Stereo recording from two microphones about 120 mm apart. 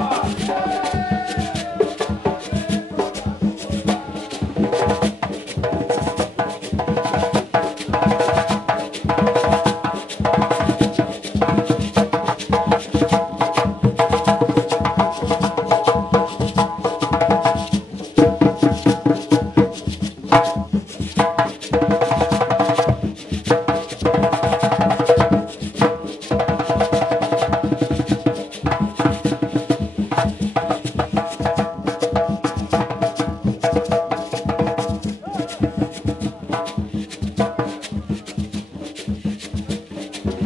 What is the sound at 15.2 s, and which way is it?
Music, 30° left (ahead or behind).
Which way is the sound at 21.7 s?
20° right (ahead or behind).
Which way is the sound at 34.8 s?
25° left (ahead or behind).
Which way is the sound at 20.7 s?
25° left (ahead or behind).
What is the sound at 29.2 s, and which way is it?
Music, 10° left (ahead or behind).